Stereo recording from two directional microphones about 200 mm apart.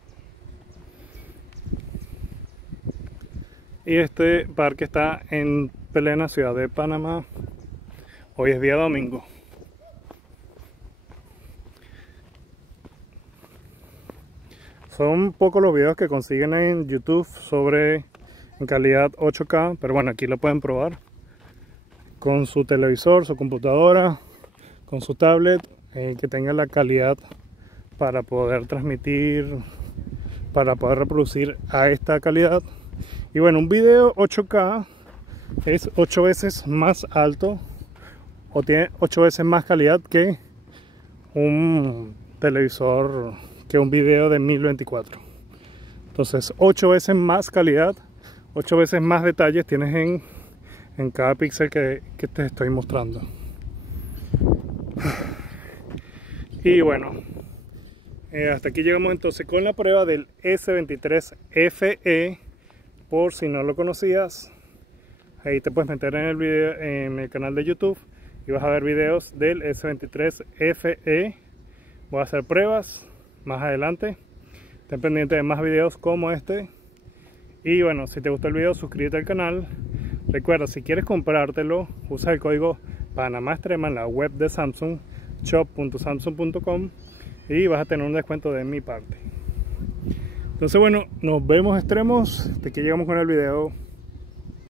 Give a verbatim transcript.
Y este parque está en plena ciudad de Panamá. Hoy es día domingo. Son pocos los videos que consiguen en YouTube sobre en calidad ocho K, pero bueno, aquí lo pueden probar con su televisor, su computadora, con su tablet, eh, que tenga la calidad para poder transmitir, para poder reproducir a esta calidad. Y bueno, un video ocho K es ocho veces más alto o tiene ocho veces más calidad que un televisor, que un video de mil veinticuatro. Entonces ocho veces más calidad, ocho veces más detalles tienes en, en cada píxel que, que te estoy mostrando. Y bueno, eh, hasta aquí llegamos entonces con la prueba del S veintitrés F E. Por si no lo conocías, ahí te puedes meter en el video, en el canal de YouTube, y vas a ver videos del S veintitrés F E. Voy a hacer pruebas más adelante. Estén pendientes de más videos como este. Y bueno, si te gustó el video, suscríbete al canal. Recuerda, si quieres comprártelo, usa el código Panamá Extrema en la web de Samsung, shop punto samsung punto com, y vas a tener un descuento de mi parte. Entonces bueno, nos vemos extremos. Hasta aquí llegamos con el video.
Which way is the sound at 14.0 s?
5° right (ahead or behind).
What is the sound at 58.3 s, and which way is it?
Speech, 50° right (ahead or behind).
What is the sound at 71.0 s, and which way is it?
Speech, 5° right (ahead or behind).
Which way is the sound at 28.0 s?
15° right (ahead or behind).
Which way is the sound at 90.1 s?
40° right (ahead or behind).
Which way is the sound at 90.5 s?
60° right (ahead or behind).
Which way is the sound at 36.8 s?
30° right (ahead or behind).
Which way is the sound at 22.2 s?
25° right (ahead or behind).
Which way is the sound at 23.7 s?
20° right (ahead or behind).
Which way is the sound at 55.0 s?
Centre (ahead or behind).